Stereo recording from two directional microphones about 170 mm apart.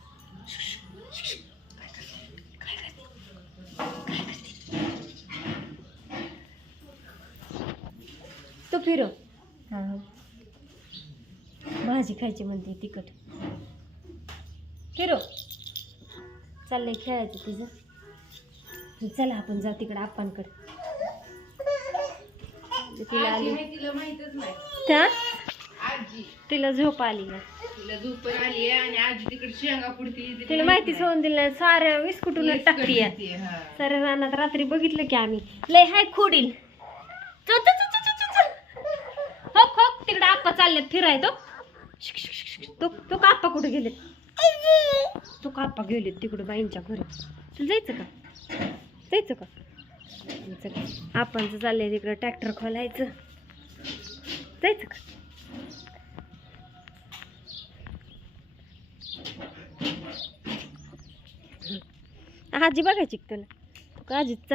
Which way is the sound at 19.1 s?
40° right (ahead or behind).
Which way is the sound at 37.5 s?
25° right (ahead or behind).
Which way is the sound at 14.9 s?
30° right (ahead or behind).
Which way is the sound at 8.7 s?
20° right (ahead or behind).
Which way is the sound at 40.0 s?
Centre (ahead or behind).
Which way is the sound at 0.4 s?
35° left (ahead or behind).